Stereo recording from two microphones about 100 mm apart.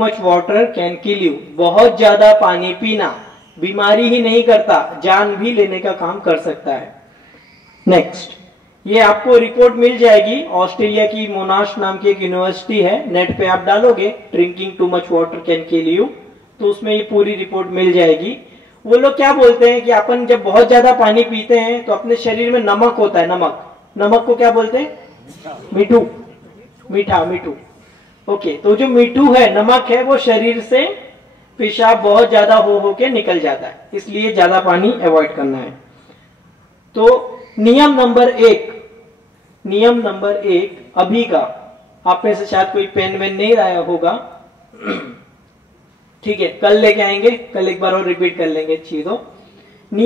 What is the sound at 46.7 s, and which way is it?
A man's voice, 25° left (ahead or behind).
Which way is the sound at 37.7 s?
10° left (ahead or behind).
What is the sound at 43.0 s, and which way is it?
A man's voice, 15° left (ahead or behind).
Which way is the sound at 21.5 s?
15° left (ahead or behind).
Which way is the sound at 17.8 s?
20° left (ahead or behind).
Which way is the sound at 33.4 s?
25° left (ahead or behind).